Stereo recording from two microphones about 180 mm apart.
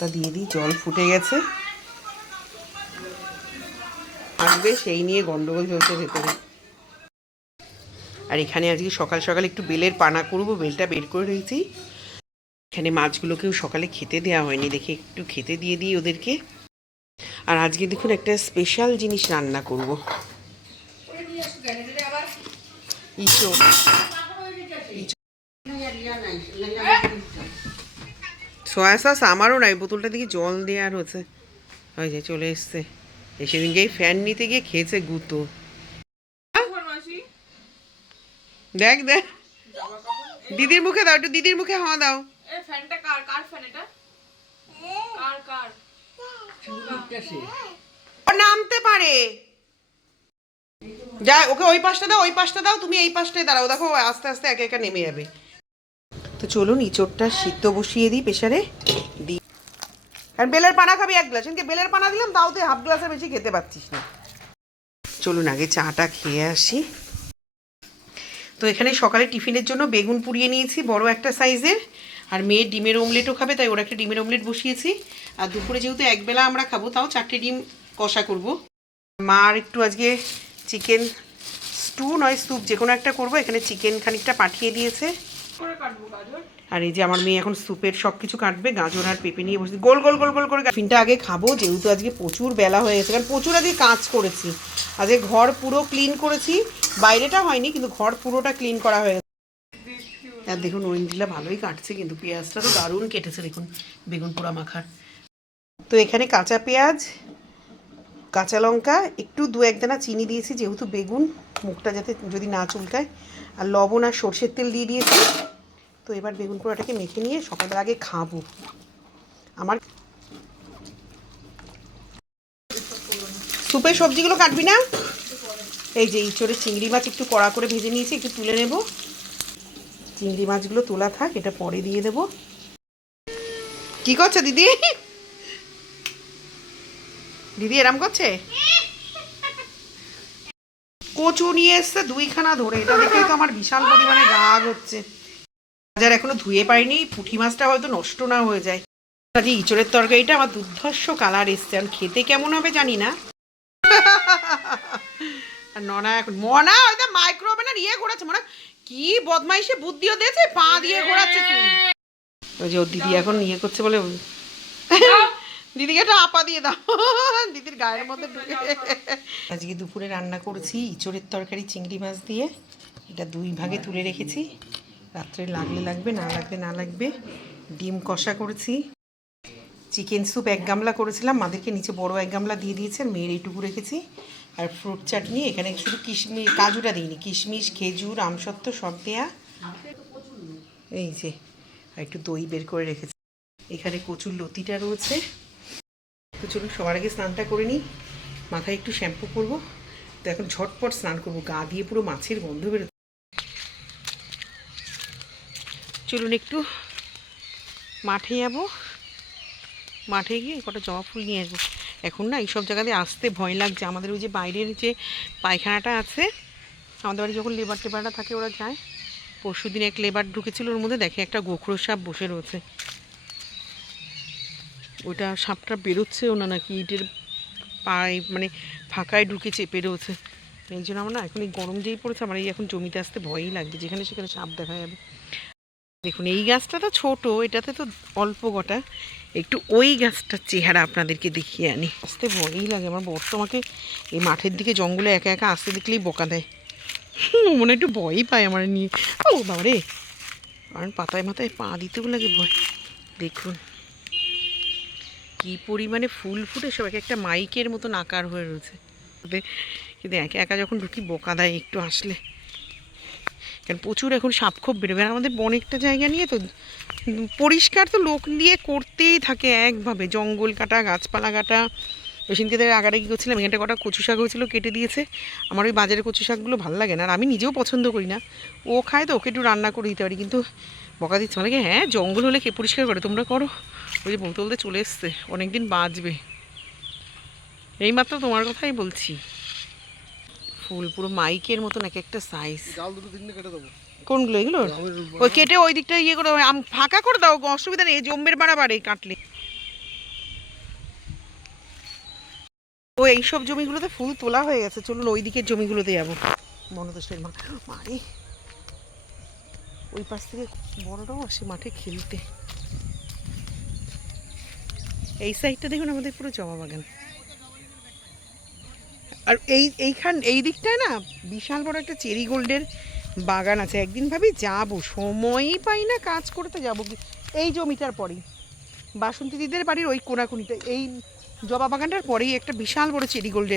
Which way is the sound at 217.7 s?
10° left (ahead or behind).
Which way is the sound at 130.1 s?
10° left (ahead or behind).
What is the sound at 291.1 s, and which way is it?
Speech, 10° right (ahead or behind).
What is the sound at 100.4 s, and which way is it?
Stir, centre (ahead or behind).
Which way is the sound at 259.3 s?
10° right (ahead or behind).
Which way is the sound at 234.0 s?
15° right (ahead or behind).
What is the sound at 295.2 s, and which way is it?
Speech, 15° right (ahead or behind).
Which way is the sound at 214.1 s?
15° right (ahead or behind).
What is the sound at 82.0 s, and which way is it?
Speech, 10° left (ahead or behind).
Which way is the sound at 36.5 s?
5° right (ahead or behind).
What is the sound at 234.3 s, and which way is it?
Speech, 5° left (ahead or behind).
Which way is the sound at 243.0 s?
5° right (ahead or behind).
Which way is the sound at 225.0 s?
5° left (ahead or behind).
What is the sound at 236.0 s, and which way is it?
Speech, centre (ahead or behind).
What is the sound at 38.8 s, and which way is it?
Speech, 5° right (ahead or behind).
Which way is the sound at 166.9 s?
10° right (ahead or behind).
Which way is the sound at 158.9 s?
Centre (ahead or behind).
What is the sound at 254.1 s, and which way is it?
Vehicle, 5° right (ahead or behind).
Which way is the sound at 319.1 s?
35° right (ahead or behind).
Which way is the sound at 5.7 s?
5° right (ahead or behind).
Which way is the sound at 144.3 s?
5° left (ahead or behind).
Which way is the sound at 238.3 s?
10° left (ahead or behind).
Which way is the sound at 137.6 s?
Centre (ahead or behind).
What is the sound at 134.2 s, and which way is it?
Speech, 10° right (ahead or behind).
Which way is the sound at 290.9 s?
10° left (ahead or behind).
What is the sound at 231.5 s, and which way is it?
Speech, 5° left (ahead or behind).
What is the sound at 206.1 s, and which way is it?
Speech, centre (ahead or behind).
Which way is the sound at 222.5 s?
Centre (ahead or behind).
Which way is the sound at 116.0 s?
5° left (ahead or behind).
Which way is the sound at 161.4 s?
10° left (ahead or behind).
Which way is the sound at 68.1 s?
5° right (ahead or behind).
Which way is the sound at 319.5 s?
15° right (ahead or behind).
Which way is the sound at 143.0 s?
10° left (ahead or behind).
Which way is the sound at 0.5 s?
Centre (ahead or behind).